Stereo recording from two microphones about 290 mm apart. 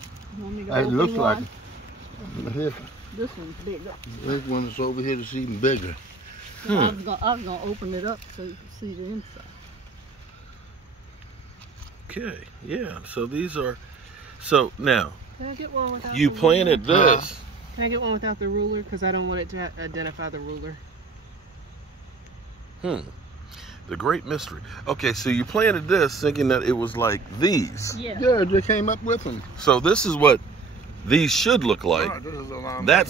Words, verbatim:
You want me to it looks like it. This, this one's bigger. This one's over here that's even bigger. Hmm. I was gonna, gonna open it up so you can see the inside. Okay, yeah. So these are. So now. Can I get one without? You the planted ruler? This. Can I get one without the ruler? Because I don't want it to identify the ruler. Hmm. The great mystery. Okay, so you planted this thinking that it was like these. Yeah. Yeah, they came up with them. So this is what these should look like. Right, this is a That's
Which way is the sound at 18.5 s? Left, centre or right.
Right.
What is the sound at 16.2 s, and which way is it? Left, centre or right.
Speech, centre.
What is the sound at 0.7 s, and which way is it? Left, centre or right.
Speech, centre.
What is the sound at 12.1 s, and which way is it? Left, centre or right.
Speech, centre.